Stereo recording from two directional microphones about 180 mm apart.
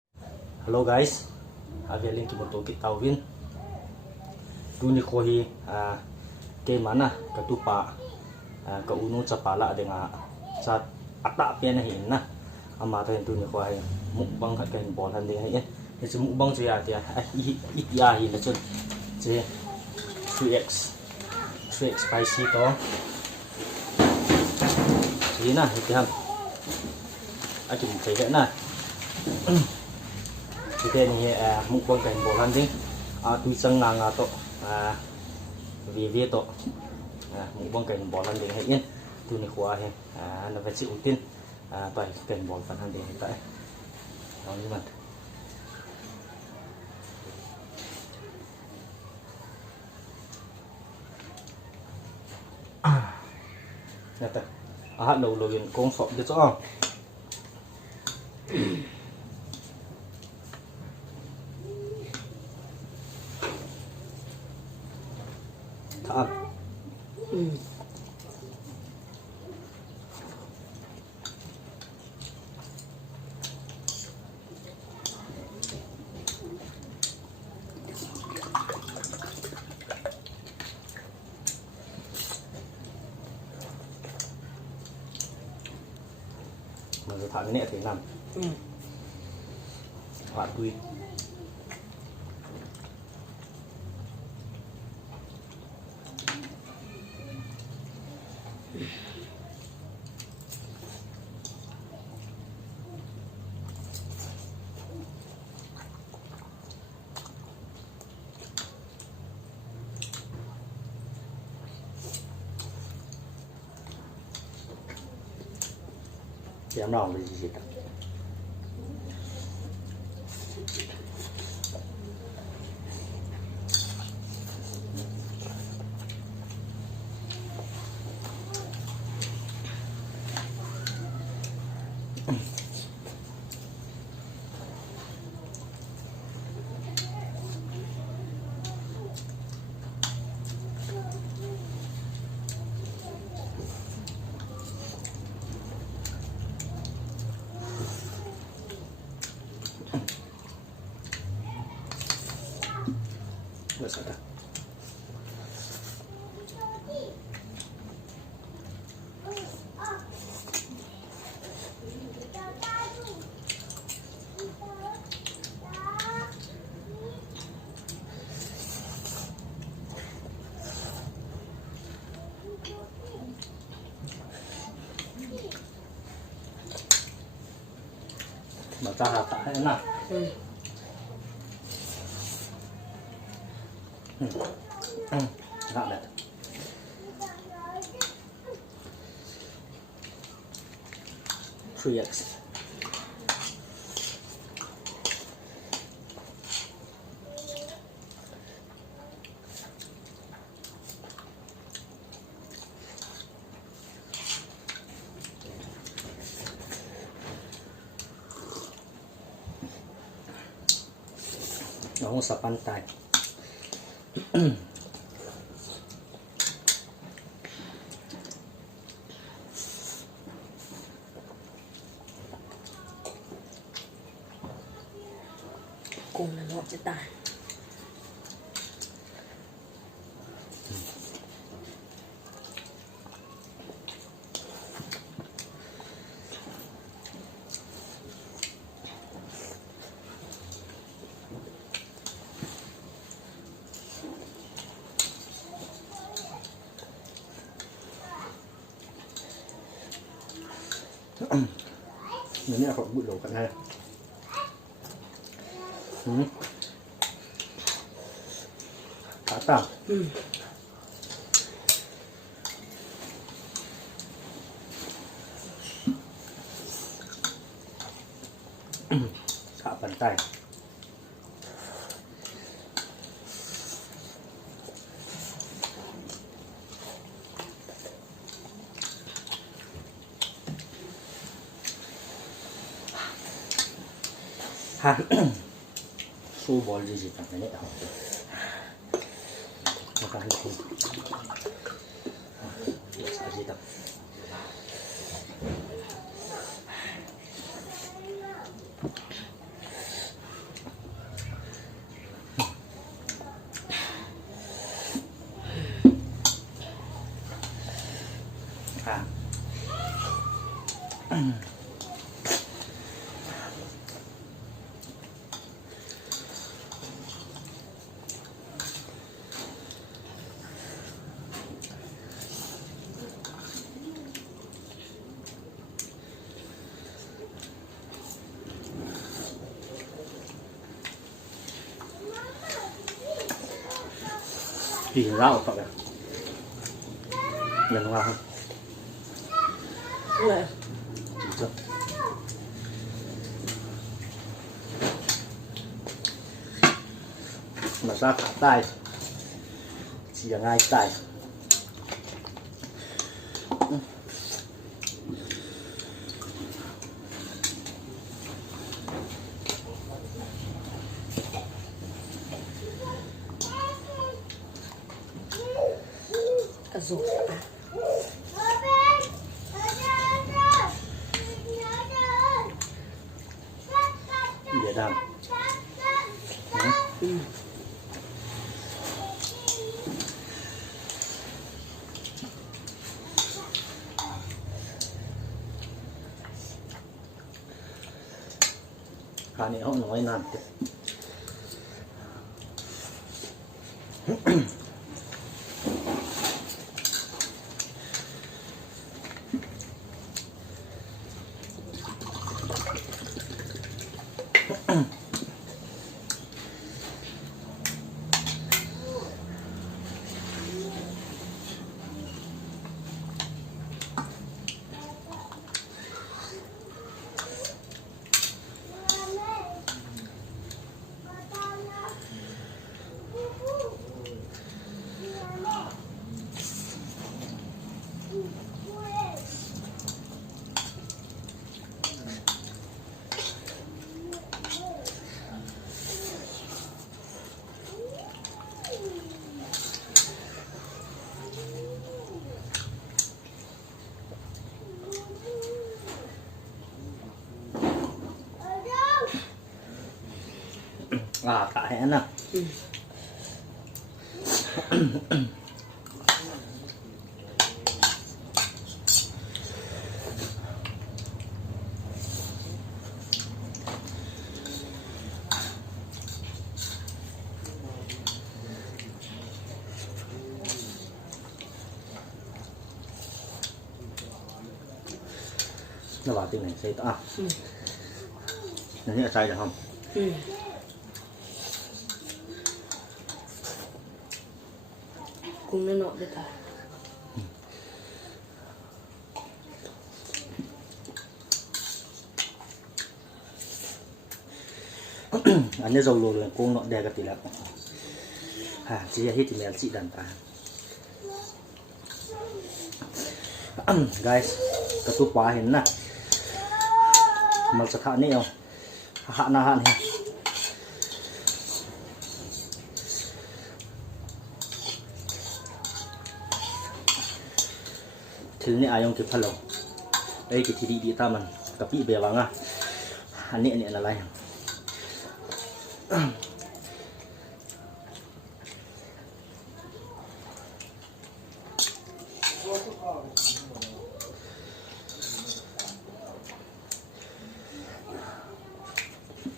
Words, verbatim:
Hello guys, Abi Aling Kiboto Kitawin. Duni kohi ke mana ketupa ke unu capala dengan cat atak pian hin na ama tu duni kohi mukbang kat kain bolan dia ni. Ni mukbang je dia. I i dia hi macam je three x three x spicy to. Jadi nah itu ham. Aje cakap nah. Kita ni mukbang kain bolan ding. Ah tu sengang atau ah vivi to. Ah mukbang kain bolan ding hai. Tu ni kuah hai. Ah nak baca utin. Ah tu kain bolan ding hai tak. Tahu ni man. Ah. Nata. Ah lâu lâu yên công sọp được rõ. Thả. Ừ. Mà giờ thả cái nẹ thế nằm. Ừ. Thả tùy. Em lòng cái gì đó. Nggak ada. Baca rata enak. Hmm. Hmm. Hmm. Enak deh. three x. Nó sa pantai. Cùng là ngọt cho ta. Ini aku buat dulu kan ya. Hmm. Kata. Hmm. Kak pantai. 书包这是怎么的？我刚才有啥味道？啊，嗯。 กินเหล้าครับเนี่ยยังว่าครับเลยจ้ะมาซาขาใต้เสียง่ายใต้azul ah. Dia dam. Hmm. Kani họ nói nặng thế. À, cả hẹn à. Ừ. Nó bảo tiếng này xây to à? Ừ. Này là xây được không? Ừ. Cùng nó nọ được à? Anh nhớ dầu lùi là cô nọ đè cái tỷ lệ à chỉ là hết thì mình chị đàn ta guys cái tu quá hình nè mà sẽ thả neo hạ na hạ này thì này ai用cái phần lồng đây cái thì đi đi ta mình cái bị bè vàng à anh nè nè là lại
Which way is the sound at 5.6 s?
15° left (ahead or behind).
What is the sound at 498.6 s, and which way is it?
Speech, 10° left (ahead or behind).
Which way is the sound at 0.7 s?
15° left (ahead or behind).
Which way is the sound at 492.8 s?
15° left (ahead or behind).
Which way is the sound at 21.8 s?
15° left (ahead or behind).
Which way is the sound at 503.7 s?
15° left (ahead or behind).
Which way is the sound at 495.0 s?
15° left (ahead or behind).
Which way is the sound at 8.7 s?
15° left (ahead or behind).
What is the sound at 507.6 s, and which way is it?
Speech, 15° left (ahead or behind).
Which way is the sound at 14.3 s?
15° left (ahead or behind).